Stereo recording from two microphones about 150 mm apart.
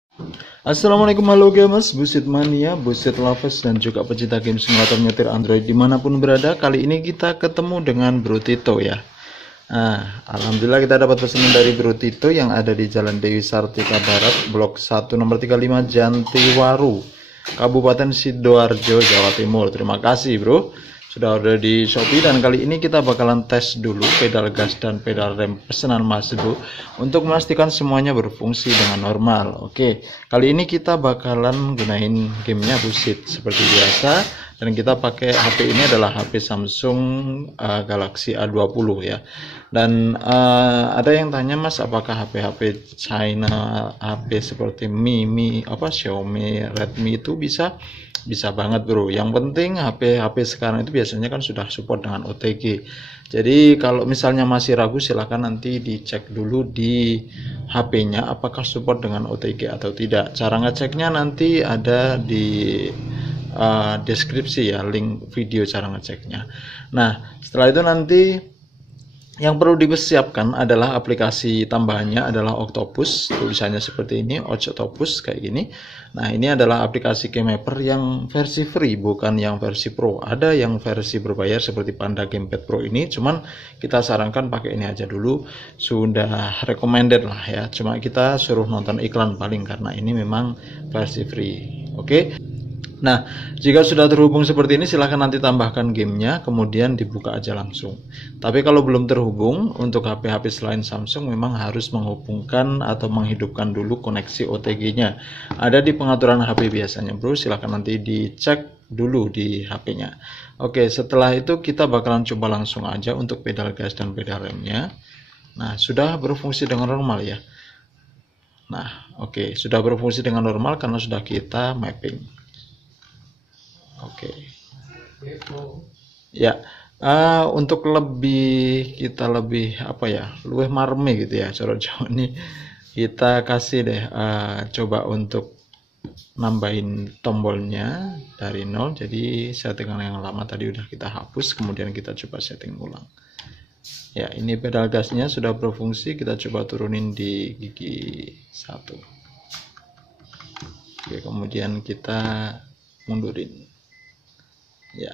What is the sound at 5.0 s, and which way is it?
Speech, 20° left (ahead or behind).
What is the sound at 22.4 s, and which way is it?
Speech, 10° left (ahead or behind).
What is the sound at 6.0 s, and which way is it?
A man's voice, 10° left (ahead or behind).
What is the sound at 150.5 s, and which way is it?
Speech, centre (ahead or behind).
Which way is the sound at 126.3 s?
5° right (ahead or behind).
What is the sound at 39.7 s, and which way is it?
Speech, 10° right (ahead or behind).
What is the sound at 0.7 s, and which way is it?
Speech, 5° left (ahead or behind).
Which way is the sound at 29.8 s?
30° left (ahead or behind).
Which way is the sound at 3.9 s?
5° left (ahead or behind).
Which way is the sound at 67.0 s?
10° left (ahead or behind).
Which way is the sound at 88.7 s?
10° right (ahead or behind).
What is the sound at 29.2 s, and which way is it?
Speech, 20° left (ahead or behind).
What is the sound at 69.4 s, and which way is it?
Speech, 10° left (ahead or behind).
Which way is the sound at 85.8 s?
15° left (ahead or behind).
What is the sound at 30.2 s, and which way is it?
Speech, 10° left (ahead or behind).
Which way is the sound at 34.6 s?
5° right (ahead or behind).